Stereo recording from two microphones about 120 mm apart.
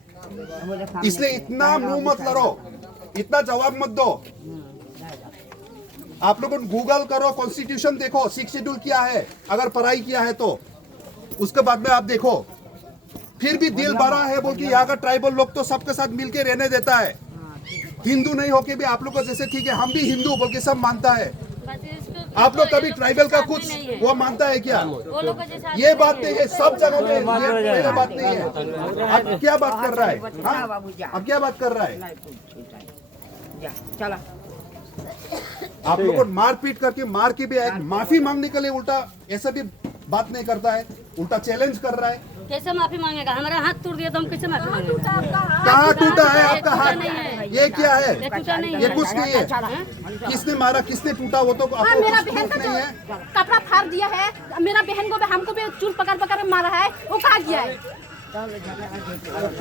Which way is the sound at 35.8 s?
25° left (ahead or behind).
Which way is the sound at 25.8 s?
30° left (ahead or behind).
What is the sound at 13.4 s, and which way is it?
A man's voice, 35° left (ahead or behind).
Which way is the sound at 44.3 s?
15° right (ahead or behind).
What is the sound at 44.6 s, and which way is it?
A woman's voice, 35° left (ahead or behind).